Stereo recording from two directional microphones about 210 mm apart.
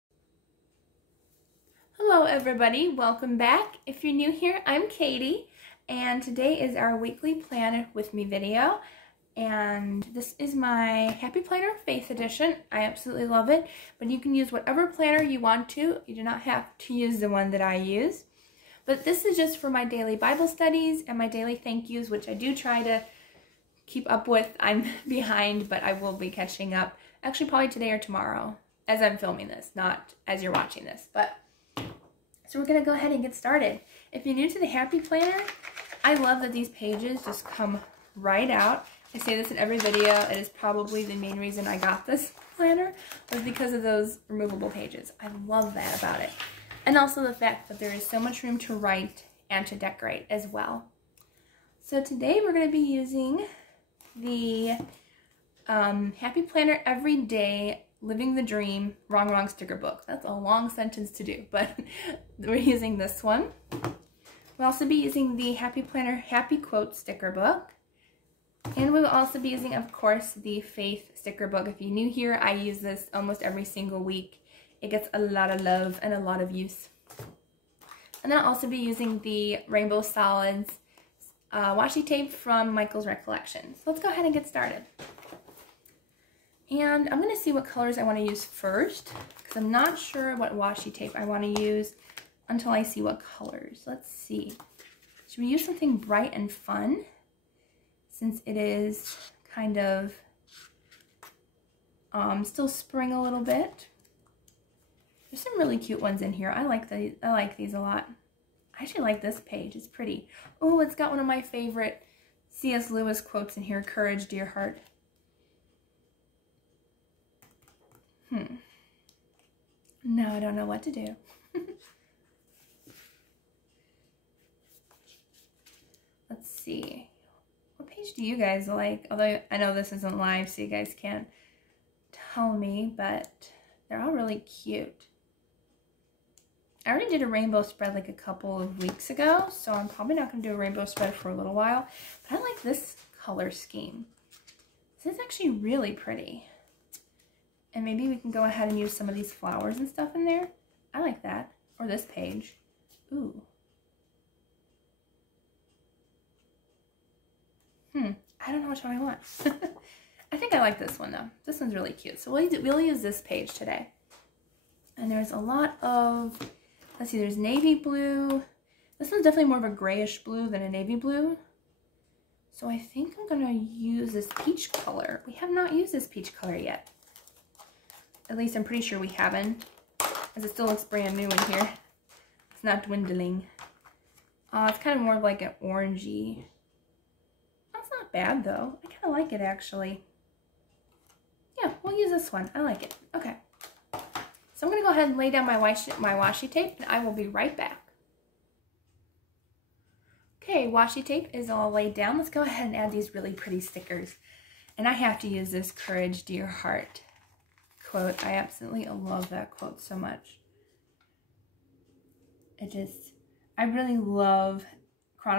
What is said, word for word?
Hello everybody, welcome back. If you're new here, I'm Katie, and today is our weekly Plan It With Me video, and this is my Happy Planner Faith Edition. I absolutely love it, but you can use whatever planner you want to. You do not have to use the one that I use, but this is just for my daily Bible studies and my daily thank yous, which I do try to keep up with. I'm behind, but I will be catching up, actually probably today or tomorrow as I'm filming this, not as you're watching this, but so we're going to go ahead and get started. If you're new to the Happy Planner, I love that these pages just come right out. I say this in every video. It is probably the main reason I got this planner was because of those removable pages. I love that about it. And also the fact that there is so much room to write and to decorate as well. So today we're going to be using the um, Happy Planner Everyday Living the Dream Wrong Wrong sticker book. That's a long sentence to do, but we're using this one. We'll also be using the Happy Planner Happy Quote sticker book. And we will also be using, of course, the Faith sticker book. If you're new here, I use this almost every single week. It gets a lot of love and a lot of use. And then I'll also be using the Rainbow Solids uh, washi tape from Michael's Recollections. So let's go ahead and get started. And I'm going to see what colors I want to use first, because I'm not sure what washi tape I want to use until I see what colors. Let's see. Should we use something bright and fun, since it is kind of um, still spring a little bit? There's some really cute ones in here. I like these. I like these a lot. I actually like this page. It's pretty. Oh, it's got one of my favorite C S Lewis quotes in here. Courage, dear heart. Hmm. No, I don't know what to do. Let's see. What page do you guys like? Although I know this isn't live, so you guys can't tell me, but they're all really cute. I already did a rainbow spread like a couple of weeks ago, so I'm probably not going to do a rainbow spread for a little while. But I like this color scheme. This is actually really pretty. And maybe we can go ahead and use some of these flowers and stuff in there. I like that. Or this page. Ooh. Hmm. I don't know which one I want. I think I like this one though. This one's really cute. So we'll use, we'll use this page today. And there's a lot of, let's see, there's navy blue. This one's definitely more of a grayish blue than a navy blue. So I think I'm going to use this peach color. We have not used this peach color yet. At least I'm pretty sure we haven't, as it still looks brand new in here. It's not dwindling. Uh, it's kind of more of like an orangey. That's not bad though. I kind of like it actually. Yeah, we'll use this one. I like it. Okay. So I'm going to go ahead and lay down my washi, my washi tape, and I will be right back. Okay, washi tape is all laid down. Let's go ahead and add these really pretty stickers. And I have to use this Courage, Dear Heart quote. I absolutely love that quote so much. It just, I really love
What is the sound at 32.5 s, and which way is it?
Speech, 50° left (ahead or behind).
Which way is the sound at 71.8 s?
40° left (ahead or behind).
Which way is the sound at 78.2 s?
40° left (ahead or behind).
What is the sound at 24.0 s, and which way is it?
Speech, 40° left (ahead or behind).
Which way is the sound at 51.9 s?
45° left (ahead or behind).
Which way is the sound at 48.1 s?
40° left (ahead or behind).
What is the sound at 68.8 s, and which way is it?
Speech, 40° left (ahead or behind).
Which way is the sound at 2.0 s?
40° left (ahead or behind).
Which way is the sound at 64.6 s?
45° left (ahead or behind).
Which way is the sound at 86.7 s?
50° left (ahead or behind).